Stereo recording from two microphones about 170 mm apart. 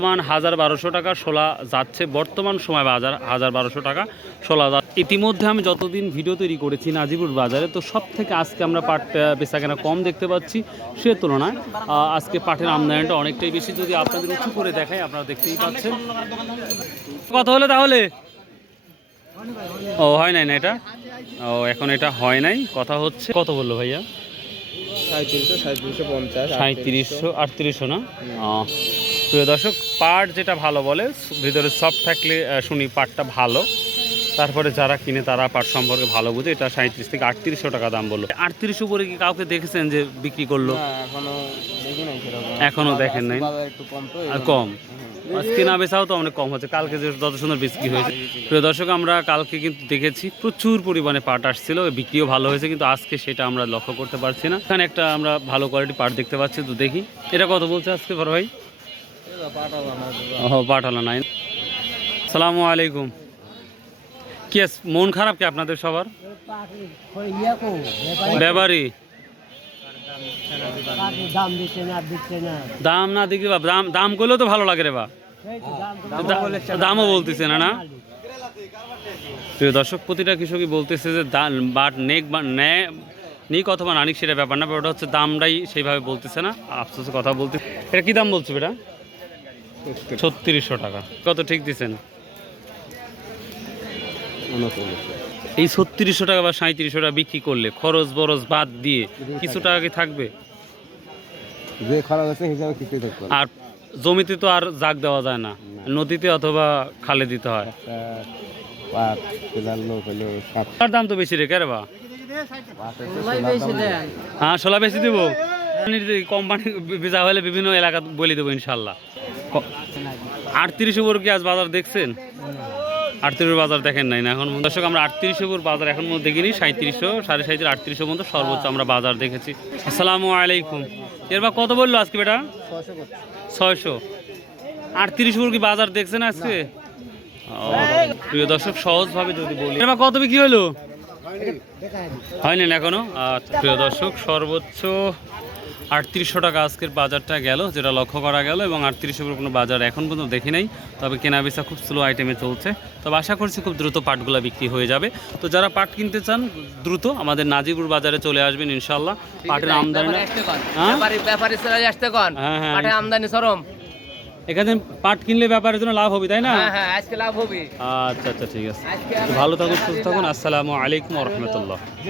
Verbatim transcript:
বর্তমান হাজার বারোশো টাকা শোলা যাচ্ছে, বর্তমান সময় বাজার হাজার বারোশো টাকা শোলা যাচ্ছে। ইতিমধ্যে আমি যতদিন ভিডিও তৈরি করেছি নাজিপুর বাজারে, তো সব থেকে আজকে আমরা পাট বেচাকেনা কম দেখতে পাচ্ছি, সে তুলনায় আজকে পাটের আমদানিটা অনেকটাই বেশি। যদি আপনাদের উঁচু করে দেখাই আপনারা দেখতেই পাচ্ছেন। কথা হলে তাহলে ও হয় নাই না এটা, ও এখন এটা হয় নাই, কথা হচ্ছে। কত বললো ভাইয়া? সাঁত্রিশশো সাঁত্রিশশো পঞ্চাশ সাঁত্রিশশো আটত্রিশশো না? প্রিয় দর্শক, পাট যেটা ভালো বলে, ভিতরে সফট থাকলে শুনি পাটটা ভালো, তারপরে যারা কিনে তারা পাট সম্পর্কে ভালো বুঝে। এটা সাঁত্রিশ থেকে আটত্রিশশো টাকা দাম বললো। আটত্রিশশো উপরে কি কাউকে দেখেছেন যে বিক্রি করলো? এখনো দেখেন নাই, আর কম আজকে না বেচাও তো অনেক কম হচ্ছে, কালকে যে যত সুন্দর বিক্রি হয়েছে। প্রিয় দর্শক, আমরা কালকে কিন্তু দেখেছি প্রচুর পরিমাণে পাট আসছিল, বিক্রিও ভালো হয়েছে, কিন্তু আজকে সেটা আমরা লক্ষ্য করতে পারছি না। এখানে একটা আমরা ভালো কোয়ালিটি পাট দেখতে পাচ্ছি, তো দেখি এটা কত বলছে আজকে বড় ভাই? ও পাঠালো নাই। আসসালামু আলাইকুম। কি মন খারাপ কি আপনাদের সবার? ব্যাপারী দাম না দেখি বা দাম দাম করলেও তো ভালো লাগে রে বা, দামও বলতেছে না না। প্রিয় দর্শক, প্রতিটা কৃষকই বলতেছে যে বাট নেক বা নেয় নিক অথবা নানিক সেটা ব্যাপার না, ওটা হচ্ছে দামটাই সেইভাবে বলতেছে না। আফসোস কথা বলতে, এটা কি দাম বলছে বেটা? ছত্রিশশো টাকা। কত ঠিক দিচ্ছেন? এই ছত্রিশশো টাকা বা সাঁত্রিশশো টাকা বিক্রি করলে খরচ বরচ বাদ দিয়ে কিছু টাকা কি থাকবে? আর জমিতে তো আর জাগ দেওয়া যায় না, নদীতে অথবা খালে দিতে হয়। তার দাম তো বেশি রে কে রে বা? হ্যাঁ, শোলা বেশি দেবো, কোম্পানি বেচা হলে বিভিন্ন এলাকা বলে দেবো ইনশাল্লাহ। আটত্রিশ উপর কি আজ বাজার দেখছেন? আটত্রিশ বাজার দেখেন নাই না এখন দর্শক? আমরা আটত্রিশ উপর বাজার এখন মধ্যে দেখিনি, সাঁত্রিশশো সাড়ে সাঁত্রিশ আটত্রিশশো মতো সর্বোচ্চ আমরা বাজার দেখেছি। আসসালামু আলাইকুম। এরবার কত বললো আজকে বেটা? ছয়শো। আটত্রিশ উপর কি বাজার দেখছেন আজকে? প্রিয় দর্শক, সহজভাবে যদি বলি এরবার কত বিক্রি হলো? হয়নি না এখনো। আচ্ছা প্রিয় দর্শক, সর্বোচ্চ আটত্রিশশো টাকা আজকের বাজারটা গেল, যেটা লক্ষ্য করা গেল, এবং আটত্রিশশো কোনো বাজার এখন পর্যন্ত দেখি নাই। তবে কেনাবেচা খুব স্লো আইটেমে চলছে, তবে আশা করছি খুব দ্রুত পাটগুলো বিক্রি হয়ে যাবে। তো যারা পাট কিনতে চান দ্রুত আমাদের নাজিপুর বাজারে চলে আসবেন ইনশাল্লাহ। পাটের আমদানি এখানে পাট কিনলে ব্যাপারের জন্য লাভ হবে, তাই না? আচ্ছা আচ্ছা ঠিক আছে, ভালো থাকুন, সুস্থ থাকুন। আসসালামু আলাইকুম ওয়া রাহমাতুল্লাহ।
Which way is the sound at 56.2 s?
15° left (ahead or behind).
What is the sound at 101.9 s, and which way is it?
Speech, 30° left (ahead or behind).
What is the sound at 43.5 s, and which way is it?
Speech, 30° left (ahead or behind).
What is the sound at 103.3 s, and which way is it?
A man's voice, centre (ahead or behind).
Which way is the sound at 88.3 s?
25° left (ahead or behind).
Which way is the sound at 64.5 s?
5° left (ahead or behind).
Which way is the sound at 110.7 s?
25° left (ahead or behind).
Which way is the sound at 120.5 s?
5° left (ahead or behind).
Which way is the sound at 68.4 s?
5° left (ahead or behind).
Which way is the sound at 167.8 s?
5° left (ahead or behind).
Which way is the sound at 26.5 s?
10° left (ahead or behind).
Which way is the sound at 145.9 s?
Centre (ahead or behind).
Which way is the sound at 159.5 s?
15° left (ahead or behind).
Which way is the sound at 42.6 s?
Centre (ahead or behind).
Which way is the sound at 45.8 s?
10° left (ahead or behind).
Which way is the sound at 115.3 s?
50° right (ahead or behind).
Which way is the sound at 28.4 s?
20° left (ahead or behind).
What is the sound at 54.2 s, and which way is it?
A man's voice, 15° right (ahead or behind).